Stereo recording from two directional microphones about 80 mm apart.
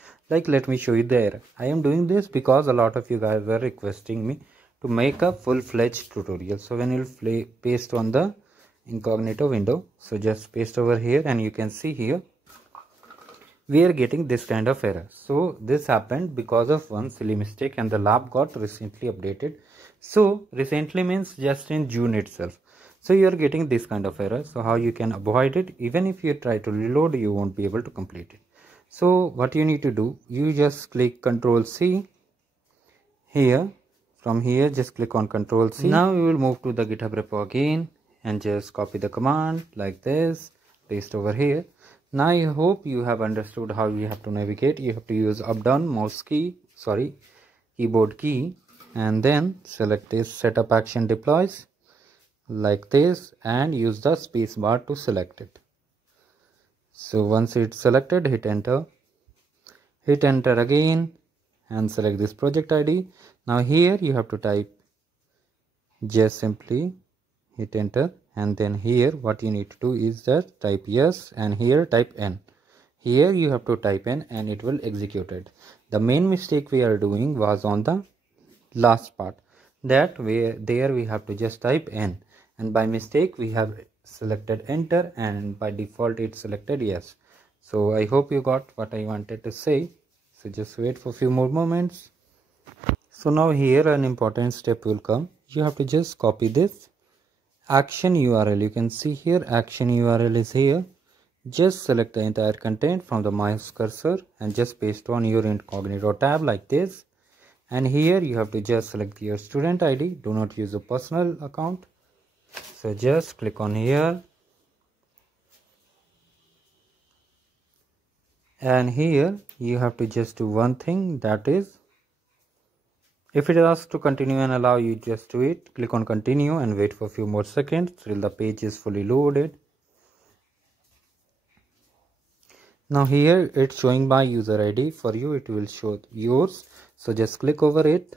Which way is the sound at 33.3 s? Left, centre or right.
Right.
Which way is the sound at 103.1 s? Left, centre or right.
Right.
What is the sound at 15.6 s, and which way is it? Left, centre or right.
Speech, centre.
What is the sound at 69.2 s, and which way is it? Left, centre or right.
Speech, right.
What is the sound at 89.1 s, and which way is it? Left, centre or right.
Speech, centre.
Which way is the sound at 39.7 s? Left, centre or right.
Right.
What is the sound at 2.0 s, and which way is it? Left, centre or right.
Speech, right.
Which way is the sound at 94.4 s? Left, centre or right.
Right.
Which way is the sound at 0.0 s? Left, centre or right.
Centre.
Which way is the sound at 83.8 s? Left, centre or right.
Right.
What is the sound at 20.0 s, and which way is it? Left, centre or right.
Speech, right.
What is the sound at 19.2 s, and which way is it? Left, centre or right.
Speech, right.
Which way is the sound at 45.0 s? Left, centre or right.
Centre.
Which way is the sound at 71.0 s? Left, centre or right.
Right.